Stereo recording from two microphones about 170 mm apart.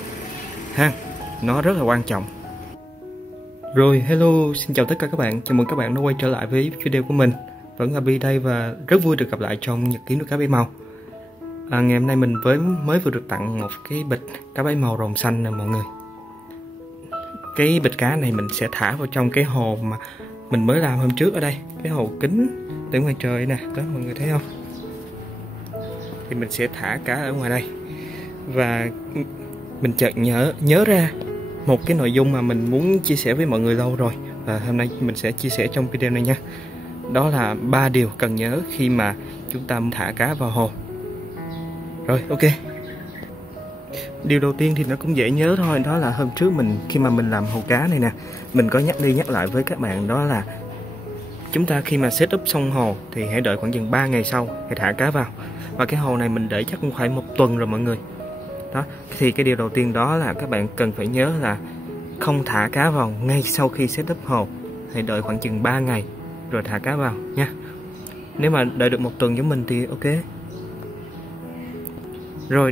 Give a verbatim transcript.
ha, nó rất là quan trọng. Rồi, hello, xin chào tất cả các bạn, chào mừng các bạn đã quay trở lại với video của mình. Vẫn là Bi đây và rất vui được gặp lại trong nhật ký nuôi cá bảy màu. à, Ngày hôm nay mình với mới vừa được tặng một cái bịch cá bảy màu rồng xanh nè mọi người. Cái bịch cá này mình sẽ thả vào trong cái hồ mà mình mới làm hôm trước ở đây, cái hồ kính để ngoài trời nè, đó mọi người thấy không? Thì mình sẽ thả cá ở ngoài đây. Và mình chợt nhớ nhớ ra một cái nội dung mà mình muốn chia sẻ với mọi người lâu rồi, và hôm nay mình sẽ chia sẻ trong video này nha. Đó là ba điều cần nhớ khi mà chúng ta thả cá vào hồ. Rồi, ok. Điều đầu tiên thì nó cũng dễ nhớ thôi, đó là hôm trước mình khi mà mình làm hồ cá này nè, mình có nhắc đi nhắc lại với các bạn, đó là chúng ta khi mà set up xong hồ thì hãy đợi khoảng chừng ba ngày sau hãy thả cá vào. Và cái hồ này mình để chắc cũng phải một tuần rồi mọi người. Đó, thì cái điều đầu tiên đó là các bạn cần phải nhớ là không thả cá vào ngay sau khi set up hồ, hãy đợi khoảng chừng ba ngày rồi thả cá vào nha. Nếu mà đợi được một tuần giống mình thì ok. Rồi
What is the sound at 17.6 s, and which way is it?
Speech, 5° left (ahead or behind).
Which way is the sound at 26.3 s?
Centre (ahead or behind).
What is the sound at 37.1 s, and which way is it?
Speech, 5° left (ahead or behind).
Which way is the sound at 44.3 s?
Centre (ahead or behind).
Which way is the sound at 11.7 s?
10° left (ahead or behind).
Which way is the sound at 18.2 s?
5° left (ahead or behind).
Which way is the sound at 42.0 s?
Centre (ahead or behind).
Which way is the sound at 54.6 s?
5° left (ahead or behind).